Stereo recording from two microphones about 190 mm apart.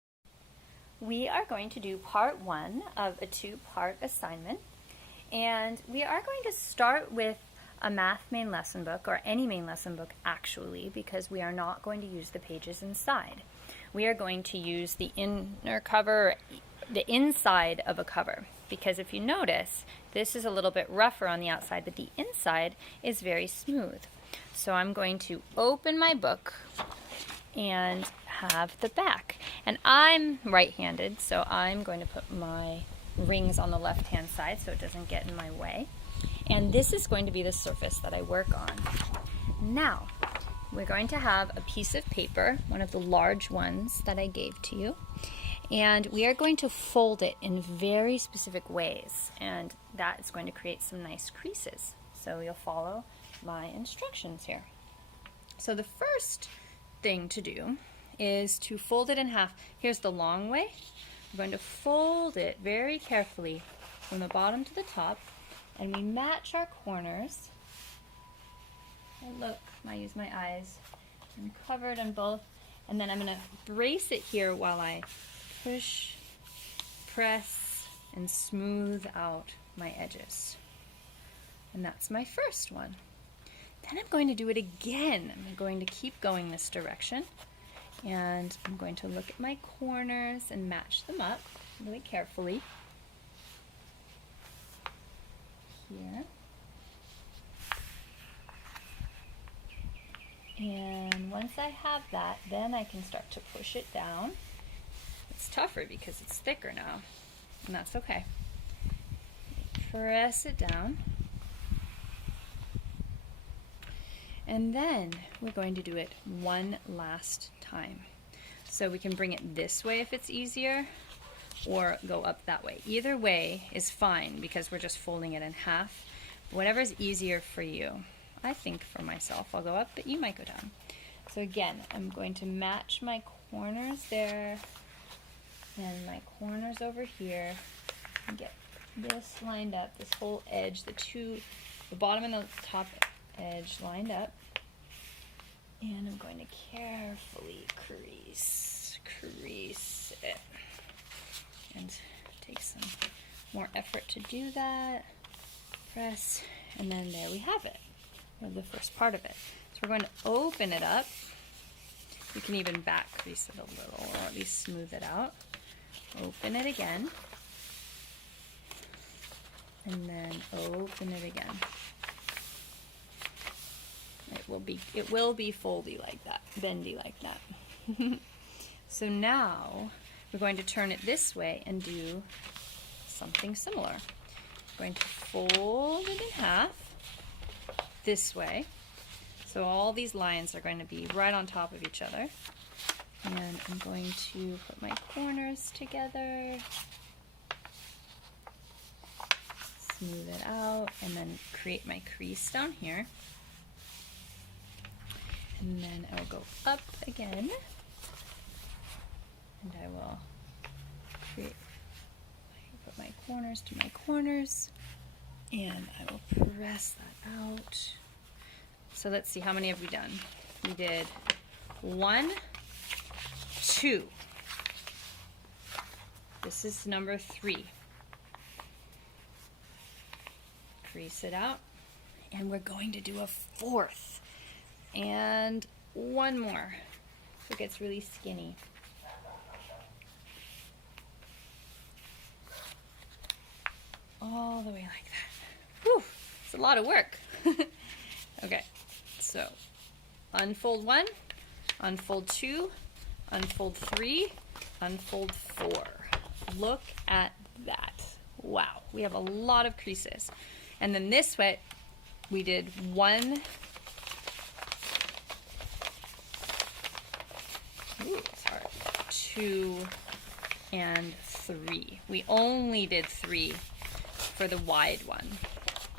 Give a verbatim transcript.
We are going to do part one of a two-part assignment, and we are going to start with a math main lesson book, or any main lesson book actually, because we are not going to use the pages inside. We are going to use the inner cover, the inside of a cover, because if you notice, this is a little bit rougher on the outside, but the inside is very smooth. So I'm going to open my book and have the back. And I'm right-handed, so I'm going to put my rings on the left-hand side so it doesn't get in my way. And this is going to be the surface that I work on. Now, we're going to have a piece of paper, one of the large ones that I gave to you, and we are going to fold it in very specific ways, and that is going to create some nice creases. So you'll follow my instructions here. So the first thing to do is to fold it in half. Here's the long way. I'm going to fold it very carefully from the bottom to the top, and we match our corners. And look, I use my eyes. I'm covered on both, and then I'm going to brace it here while I push, press, and smooth out my edges. And that's my first one. Then I'm going to do it again. I'm going to keep going this direction, and I'm going to look at my corners and match them up really carefully. Here. And once I have that, then I can start to push it down. It's tougher because it's thicker now, and that's okay. Press it down. And then we're going to do it one last time. So we can bring it this way if it's easier, or go up that way. Either way is fine because we're just folding it in half. Whatever's easier for you. I think for myself I'll go up, but you might go down. So again, I'm going to match my corners there and my corners over here and get this lined up, this whole edge, the two, the bottom and the top edge lined up. And I'm going to carefully crease, crease it. And take some more effort to do that. Press, and then there we have it. Or the first part of it. So we're going to open it up. You can even back crease it a little, or at least smooth it out. Open it again. And then open it again. It will be it will be foldy like that, bendy like that. So now we're going to turn it this way and do something similar. We're going to fold it in half this way. So all these lines are going to be right on top of each other. And I'm going to put my corners together, smooth it out, and then create my crease down here. And then I will go up again, and I will create, put my corners to my corners, and I will press that out. So let's see, how many have we done? We did one, two. This is number three. Crease it out, and we're going to do a fourth. And one more, so it gets really skinny. All the way like that. Whew, it's a lot of work. Okay, so unfold one, unfold two, unfold three, unfold four. Look at that. Wow, we have a lot of creases. And then this way, we did one, ooh, it's hard, two, and three. We only did three for the wide one.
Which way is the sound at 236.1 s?
55° left (ahead or behind).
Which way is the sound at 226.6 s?
55° left (ahead or behind).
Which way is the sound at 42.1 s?
60° left (ahead or behind).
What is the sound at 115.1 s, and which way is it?
Speech, 45° left (ahead or behind).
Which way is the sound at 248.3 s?
45° left (ahead or behind).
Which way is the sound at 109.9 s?
45° left (ahead or behind).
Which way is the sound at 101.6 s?
40° left (ahead or behind).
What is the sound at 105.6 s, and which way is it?
A woman's voice, 60° left (ahead or behind).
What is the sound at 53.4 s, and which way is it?
Speech, 25° left (ahead or behind).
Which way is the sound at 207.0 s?
50° left (ahead or behind).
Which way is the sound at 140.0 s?
20° left (ahead or behind).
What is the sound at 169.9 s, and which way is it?
Speech, 55° left (ahead or behind).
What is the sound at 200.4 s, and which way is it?
Speech, 45° left (ahead or behind).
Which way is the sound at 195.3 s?
45° left (ahead or behind).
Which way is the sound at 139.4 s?
35° left (ahead or behind).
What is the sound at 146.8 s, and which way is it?
Speech, 30° left (ahead or behind).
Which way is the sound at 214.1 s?
55° left (ahead or behind).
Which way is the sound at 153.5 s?
45° left (ahead or behind).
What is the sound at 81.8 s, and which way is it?
Speech, 50° left (ahead or behind).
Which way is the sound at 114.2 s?
45° left (ahead or behind).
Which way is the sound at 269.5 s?
50° left (ahead or behind).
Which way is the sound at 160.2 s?
50° left (ahead or behind).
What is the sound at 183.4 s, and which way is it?
Speech, 45° left (ahead or behind).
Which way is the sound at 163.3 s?
50° left (ahead or behind).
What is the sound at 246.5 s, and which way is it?
A woman's voice, 55° left (ahead or behind).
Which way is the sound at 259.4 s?
50° left (ahead or behind).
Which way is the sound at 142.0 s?
50° left (ahead or behind).